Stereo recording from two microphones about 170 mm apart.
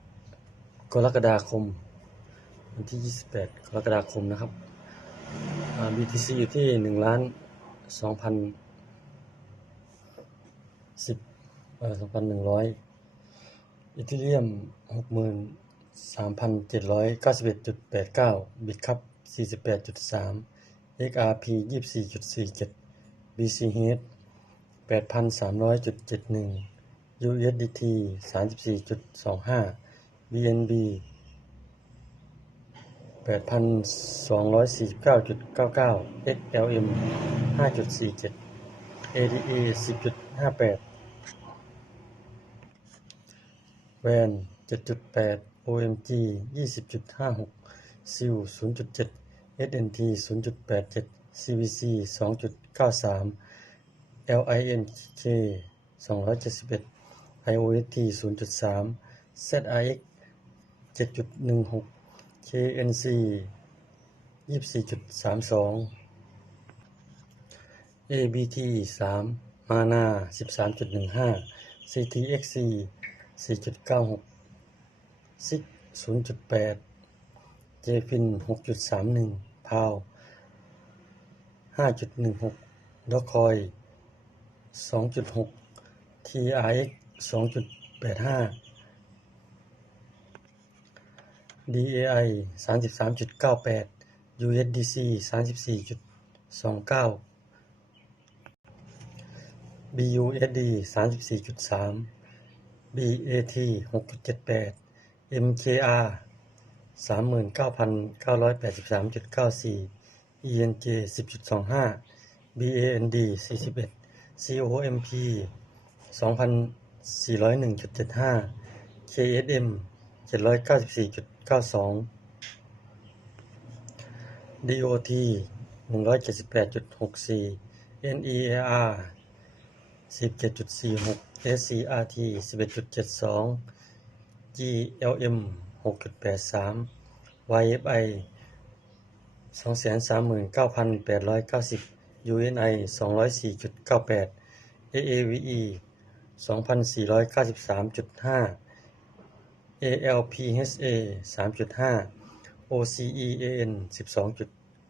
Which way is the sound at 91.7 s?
15° left (ahead or behind).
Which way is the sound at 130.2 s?
15° left (ahead or behind).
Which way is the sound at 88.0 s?
15° left (ahead or behind).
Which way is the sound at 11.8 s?
20° left (ahead or behind).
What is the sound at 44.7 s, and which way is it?
Speech, 15° left (ahead or behind).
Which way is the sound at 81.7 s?
20° left (ahead or behind).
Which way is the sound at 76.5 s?
15° left (ahead or behind).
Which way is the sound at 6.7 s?
10° left (ahead or behind).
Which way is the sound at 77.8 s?
20° left (ahead or behind).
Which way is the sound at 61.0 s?
15° left (ahead or behind).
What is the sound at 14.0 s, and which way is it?
A man's voice, 20° left (ahead or behind).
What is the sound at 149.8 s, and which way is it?
Speech, 15° left (ahead or behind).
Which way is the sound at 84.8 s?
20° left (ahead or behind).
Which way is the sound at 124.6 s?
15° left (ahead or behind).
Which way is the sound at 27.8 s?
15° right (ahead or behind).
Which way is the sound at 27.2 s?
20° left (ahead or behind).